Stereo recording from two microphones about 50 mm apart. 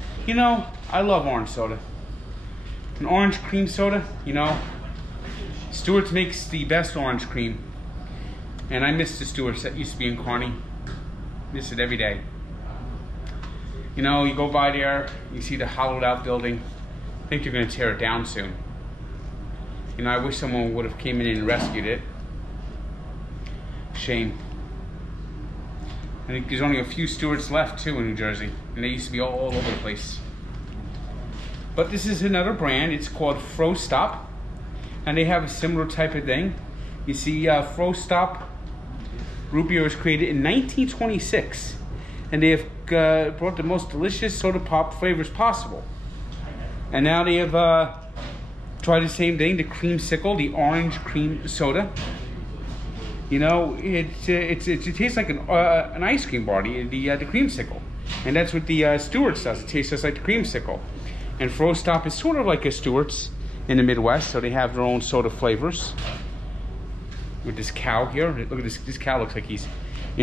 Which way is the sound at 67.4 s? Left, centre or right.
Left.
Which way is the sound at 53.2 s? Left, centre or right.
Centre.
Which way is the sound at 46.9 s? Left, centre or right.
Left.